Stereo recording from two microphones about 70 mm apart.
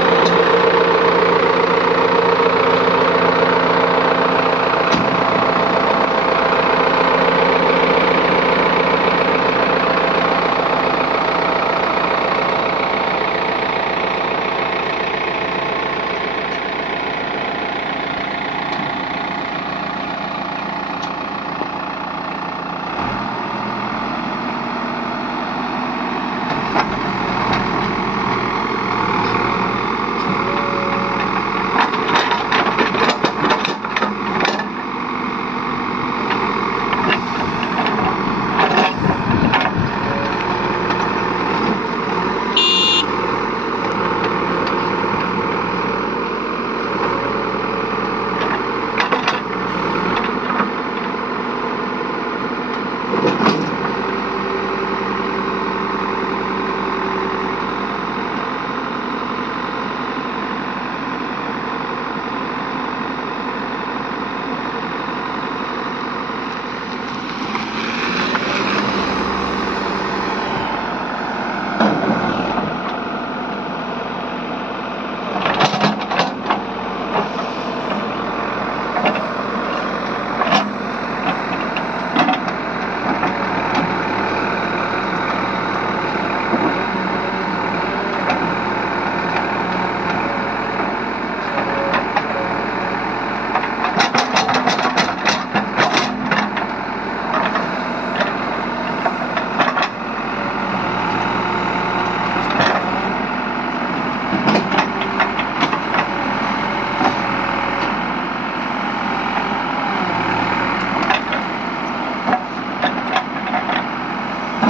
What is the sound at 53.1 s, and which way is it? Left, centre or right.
Train, left.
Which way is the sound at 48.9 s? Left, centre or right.
Centre.